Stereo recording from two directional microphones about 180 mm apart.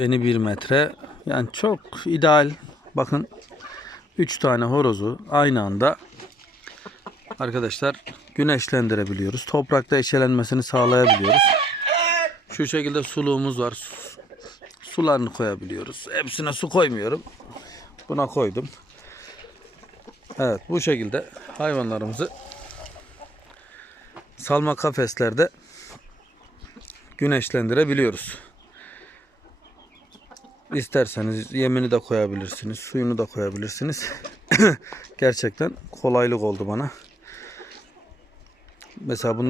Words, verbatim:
Eni bir metre. Yani çok ideal. Bakın üç tane horozu aynı anda arkadaşlar güneşlendirebiliyoruz. Toprakta eşelenmesini sağlayabiliyoruz. Şu şekilde suluğumuz var. Sularını koyabiliyoruz. Hepsine su koymuyorum. Buna koydum. Evet, bu şekilde hayvanlarımızı salma kafeslerde güneşlendirebiliyoruz. İsterseniz yemini de koyabilirsiniz, suyunu da koyabilirsiniz. Gerçekten kolaylık oldu bana. Mesela bunlar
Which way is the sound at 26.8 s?
10° left (ahead or behind).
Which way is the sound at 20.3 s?
15° left (ahead or behind).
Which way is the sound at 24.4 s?
10° left (ahead or behind).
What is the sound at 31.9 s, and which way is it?
Speech, centre (ahead or behind).